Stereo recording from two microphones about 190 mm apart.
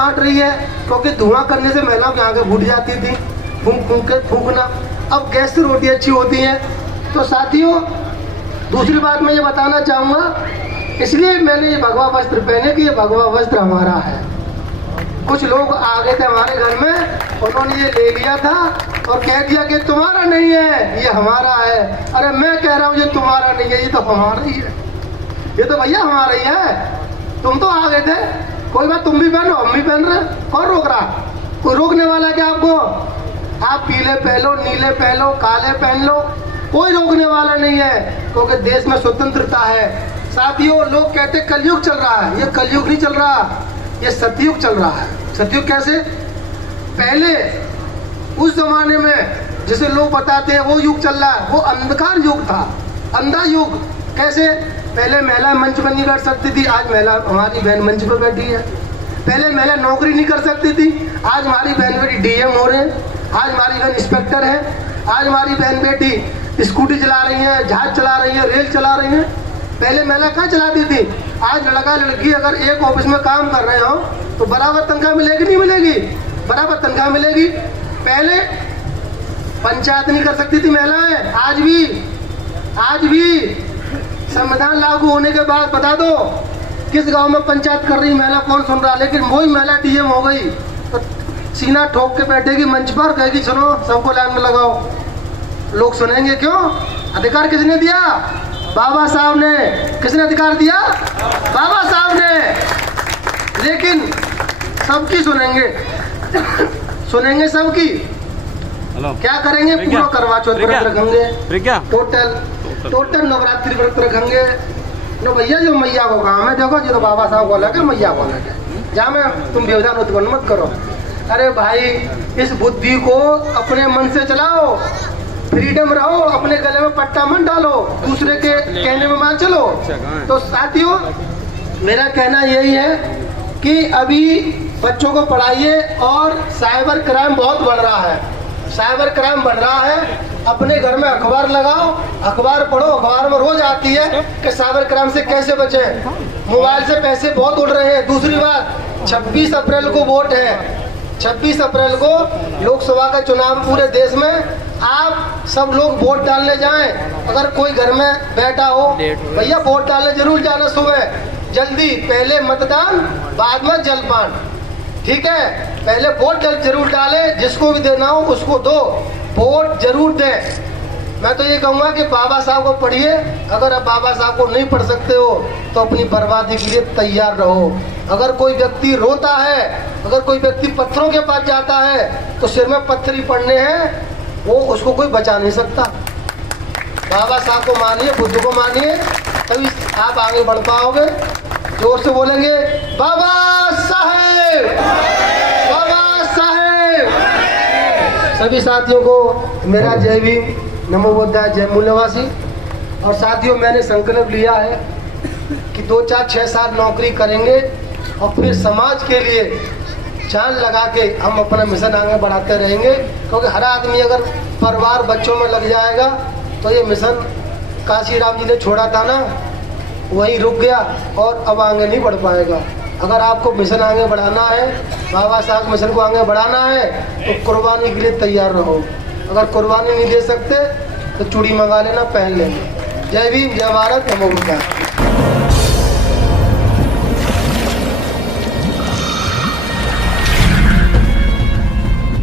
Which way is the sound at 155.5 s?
20° left (ahead or behind).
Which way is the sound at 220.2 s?
20° left (ahead or behind).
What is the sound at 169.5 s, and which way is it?
A man's voice, 20° left (ahead or behind).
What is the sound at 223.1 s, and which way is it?
A man's voice, 20° left (ahead or behind).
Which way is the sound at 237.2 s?
Centre (ahead or behind).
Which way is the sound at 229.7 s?
20° left (ahead or behind).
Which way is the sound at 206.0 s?
20° left (ahead or behind).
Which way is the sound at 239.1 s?
Centre (ahead or behind).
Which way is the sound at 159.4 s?
20° left (ahead or behind).